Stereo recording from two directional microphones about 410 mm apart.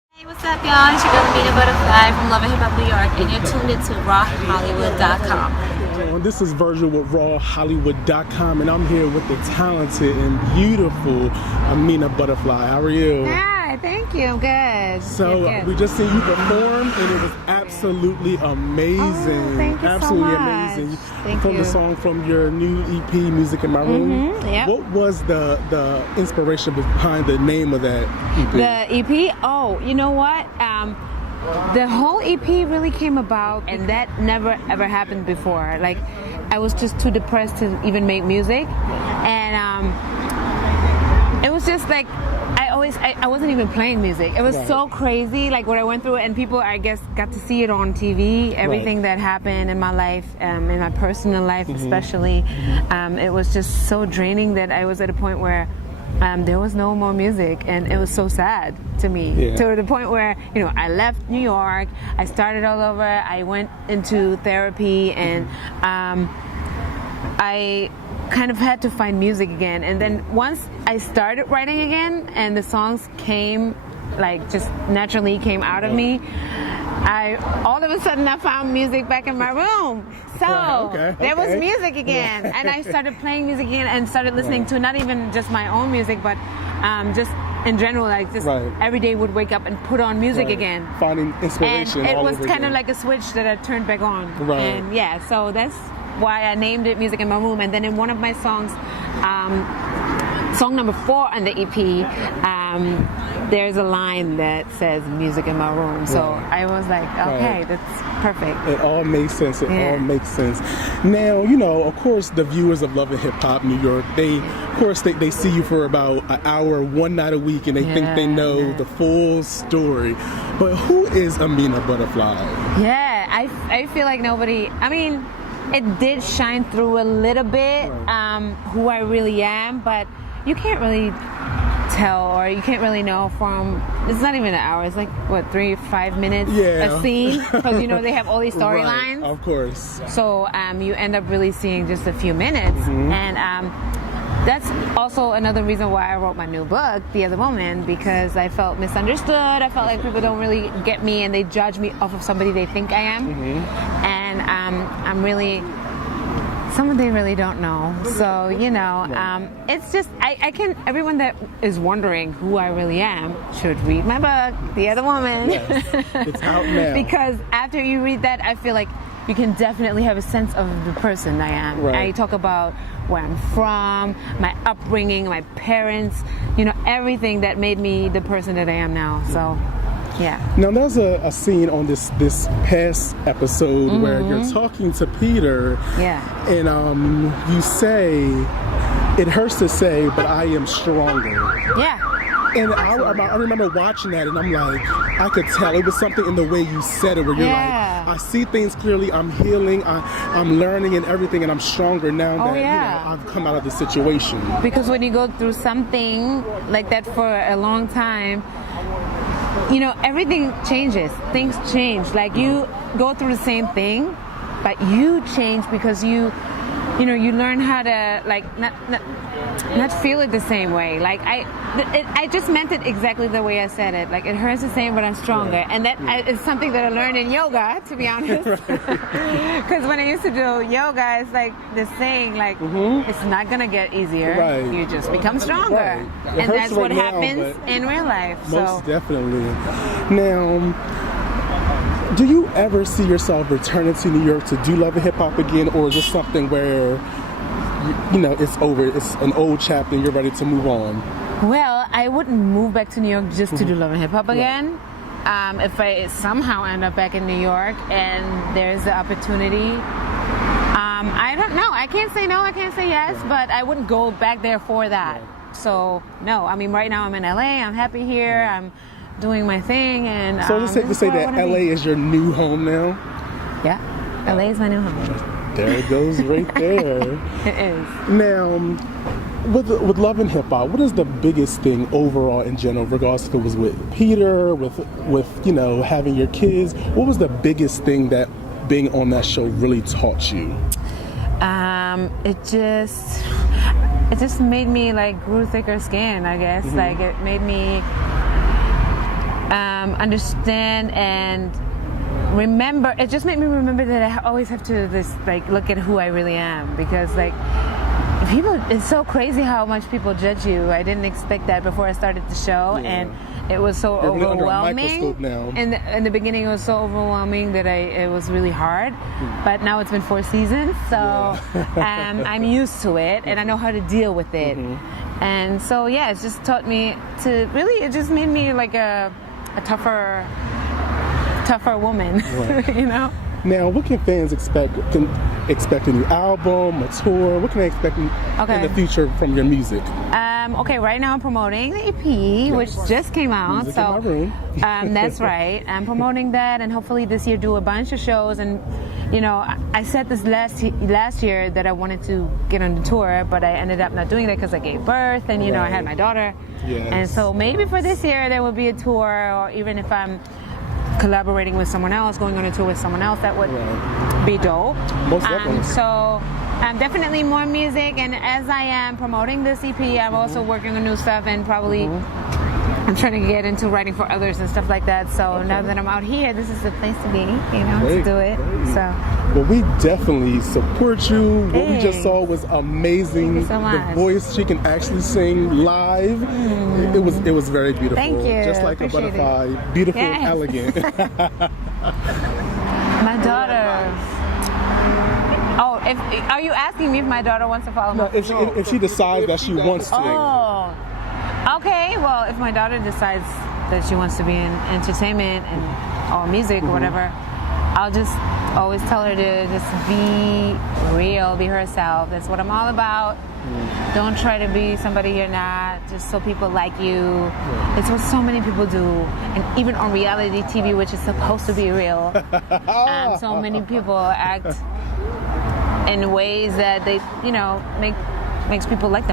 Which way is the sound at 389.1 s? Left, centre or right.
Left.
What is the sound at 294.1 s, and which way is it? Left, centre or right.
Speech, right.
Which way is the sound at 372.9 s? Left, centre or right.
Right.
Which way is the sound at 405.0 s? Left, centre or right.
Right.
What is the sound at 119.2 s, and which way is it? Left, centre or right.
Speech, left.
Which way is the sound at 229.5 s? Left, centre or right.
Right.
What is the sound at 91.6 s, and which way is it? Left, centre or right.
A woman's voice, right.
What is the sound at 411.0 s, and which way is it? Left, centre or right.
Speech, right.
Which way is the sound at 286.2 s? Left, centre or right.
Centre.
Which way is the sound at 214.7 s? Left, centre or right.
Right.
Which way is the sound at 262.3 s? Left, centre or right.
Right.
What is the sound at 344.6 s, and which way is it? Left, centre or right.
A woman's voice, right.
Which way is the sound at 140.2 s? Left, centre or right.
Right.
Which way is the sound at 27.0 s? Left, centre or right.
Left.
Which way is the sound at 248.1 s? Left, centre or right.
Centre.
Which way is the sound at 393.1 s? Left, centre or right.
Right.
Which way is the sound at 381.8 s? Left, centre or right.
Left.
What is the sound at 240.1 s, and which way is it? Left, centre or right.
Speech, left.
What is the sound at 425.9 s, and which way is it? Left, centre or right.
Speech, right.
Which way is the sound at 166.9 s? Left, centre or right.
Right.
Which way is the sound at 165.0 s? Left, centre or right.
Centre.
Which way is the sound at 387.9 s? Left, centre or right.
Right.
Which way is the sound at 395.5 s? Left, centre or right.
Right.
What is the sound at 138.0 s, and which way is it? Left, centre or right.
Speech, right.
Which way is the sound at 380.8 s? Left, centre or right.
Left.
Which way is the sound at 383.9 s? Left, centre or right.
Left.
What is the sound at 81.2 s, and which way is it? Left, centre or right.
A woman's voice, centre.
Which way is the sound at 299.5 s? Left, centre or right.
Right.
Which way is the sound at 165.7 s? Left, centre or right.
Right.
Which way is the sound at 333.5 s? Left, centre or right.
Left.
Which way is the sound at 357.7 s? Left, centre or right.
Right.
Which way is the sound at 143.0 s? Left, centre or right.
Right.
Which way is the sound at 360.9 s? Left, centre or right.
Right.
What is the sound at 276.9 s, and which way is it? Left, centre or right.
Speech, right.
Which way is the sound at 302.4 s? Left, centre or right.
Right.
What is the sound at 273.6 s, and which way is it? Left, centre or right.
A woman's voice, right.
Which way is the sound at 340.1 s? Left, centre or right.
Right.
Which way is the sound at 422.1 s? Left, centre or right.
Left.